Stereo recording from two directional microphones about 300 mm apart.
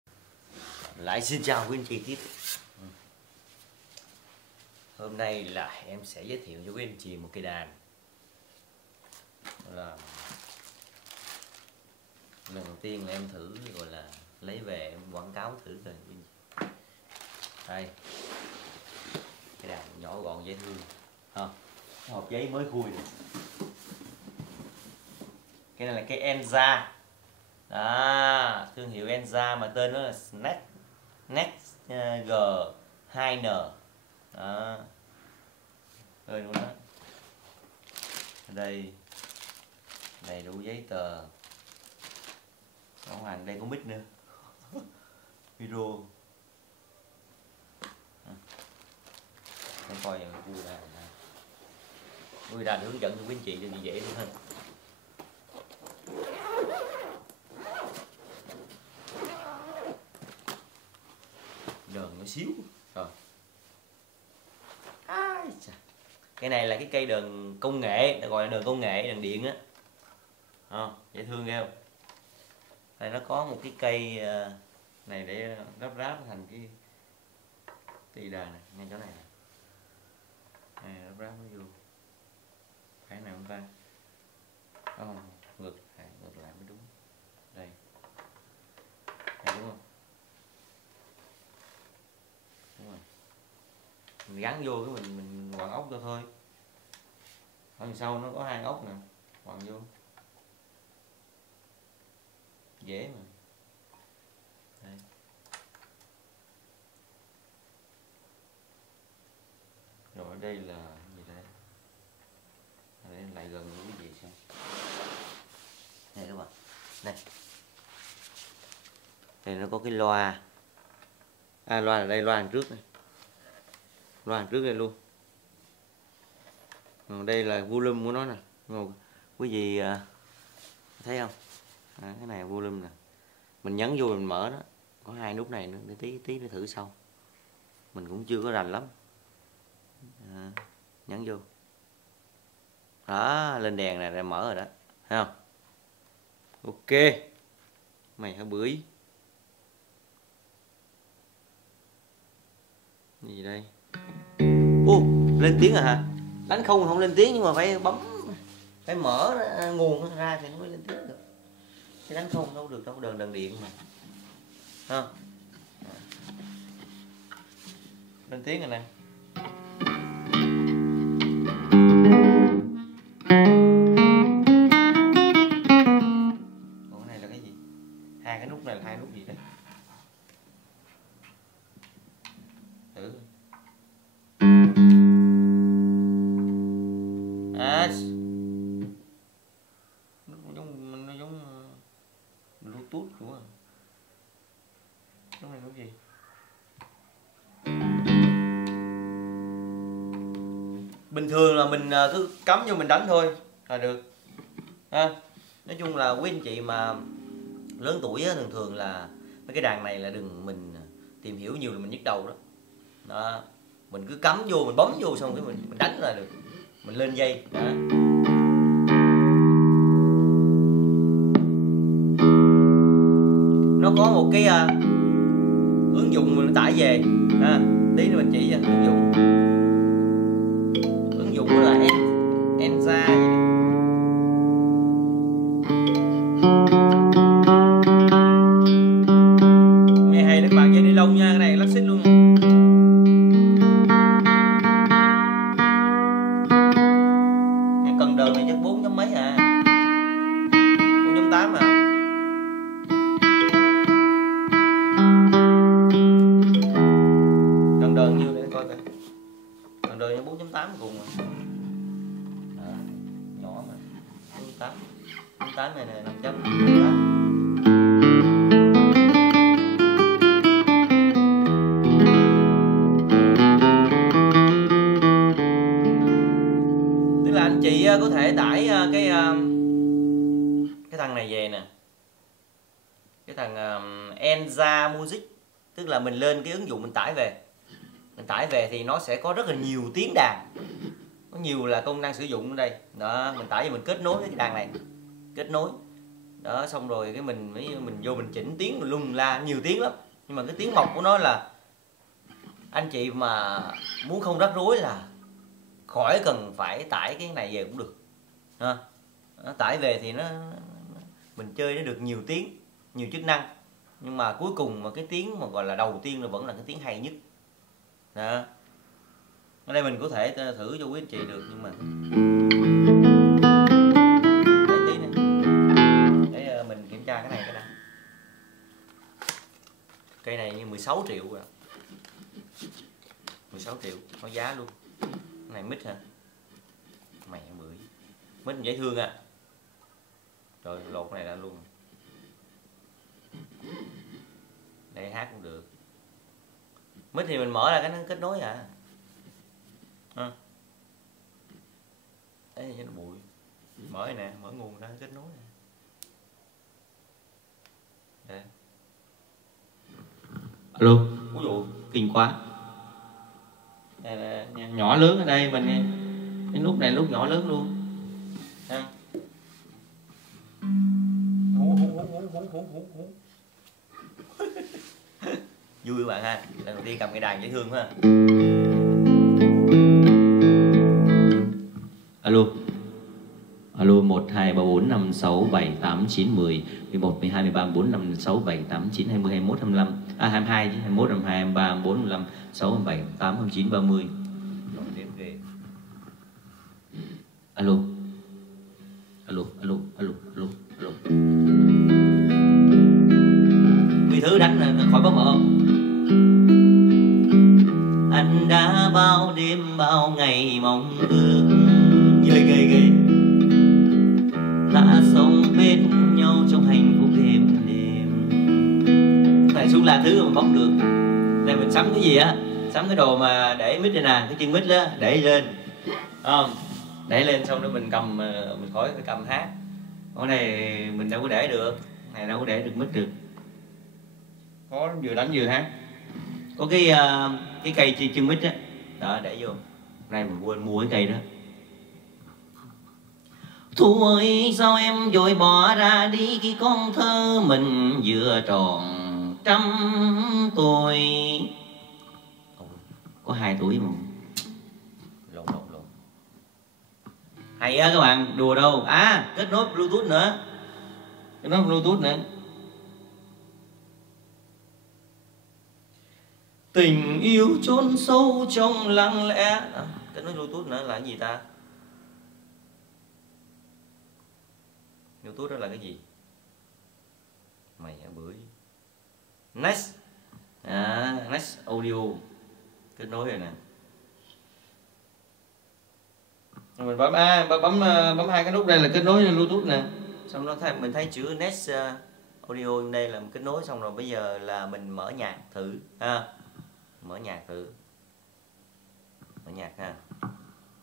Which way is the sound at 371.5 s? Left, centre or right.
Centre.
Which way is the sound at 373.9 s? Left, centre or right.
Centre.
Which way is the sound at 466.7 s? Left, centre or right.
Centre.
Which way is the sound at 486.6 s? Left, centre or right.
Centre.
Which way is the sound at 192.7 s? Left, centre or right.
Centre.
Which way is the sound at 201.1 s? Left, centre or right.
Centre.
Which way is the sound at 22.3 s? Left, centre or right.
Centre.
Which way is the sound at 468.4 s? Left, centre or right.
Centre.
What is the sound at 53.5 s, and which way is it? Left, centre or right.
Zipper, centre.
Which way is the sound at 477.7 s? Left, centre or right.
Centre.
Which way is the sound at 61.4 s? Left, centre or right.
Centre.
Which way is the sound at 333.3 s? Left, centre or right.
Centre.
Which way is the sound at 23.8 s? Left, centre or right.
Centre.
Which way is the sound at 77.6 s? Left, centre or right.
Centre.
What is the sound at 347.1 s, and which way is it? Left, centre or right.
Speech, centre.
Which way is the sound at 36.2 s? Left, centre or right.
Centre.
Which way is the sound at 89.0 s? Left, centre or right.
Centre.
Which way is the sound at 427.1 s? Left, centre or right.
Centre.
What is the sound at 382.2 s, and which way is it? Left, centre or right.
A man's voice, centre.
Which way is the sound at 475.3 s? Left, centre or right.
Centre.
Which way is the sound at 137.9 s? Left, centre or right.
Centre.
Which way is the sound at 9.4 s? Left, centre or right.
Centre.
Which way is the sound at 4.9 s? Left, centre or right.
Centre.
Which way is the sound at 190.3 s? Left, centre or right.
Centre.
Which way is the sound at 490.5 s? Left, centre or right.
Centre.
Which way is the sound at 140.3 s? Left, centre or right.
Centre.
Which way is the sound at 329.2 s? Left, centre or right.
Centre.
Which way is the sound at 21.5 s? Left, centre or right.
Centre.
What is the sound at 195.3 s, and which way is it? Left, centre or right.
Tick-tock, centre.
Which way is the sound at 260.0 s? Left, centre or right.
Centre.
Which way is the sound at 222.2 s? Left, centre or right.
Centre.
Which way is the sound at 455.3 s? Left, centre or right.
Centre.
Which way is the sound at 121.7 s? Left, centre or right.
Centre.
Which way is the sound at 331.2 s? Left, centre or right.
Centre.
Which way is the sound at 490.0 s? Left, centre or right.
Centre.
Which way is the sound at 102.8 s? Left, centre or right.
Centre.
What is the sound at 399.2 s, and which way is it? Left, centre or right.
Speech, centre.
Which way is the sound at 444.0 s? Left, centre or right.
Centre.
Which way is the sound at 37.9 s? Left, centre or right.
Centre.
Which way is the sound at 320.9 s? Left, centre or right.
Centre.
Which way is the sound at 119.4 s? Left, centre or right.
Centre.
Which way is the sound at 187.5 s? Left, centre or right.
Centre.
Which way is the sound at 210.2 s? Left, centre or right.
Centre.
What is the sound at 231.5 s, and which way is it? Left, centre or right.
Music, centre.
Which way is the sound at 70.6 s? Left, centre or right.
Centre.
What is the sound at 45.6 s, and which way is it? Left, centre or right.
Speech, centre.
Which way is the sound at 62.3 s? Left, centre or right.
Centre.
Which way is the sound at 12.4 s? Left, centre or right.
Centre.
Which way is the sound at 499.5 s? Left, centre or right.
Centre.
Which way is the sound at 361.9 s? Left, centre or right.
Centre.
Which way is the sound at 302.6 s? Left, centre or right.
Centre.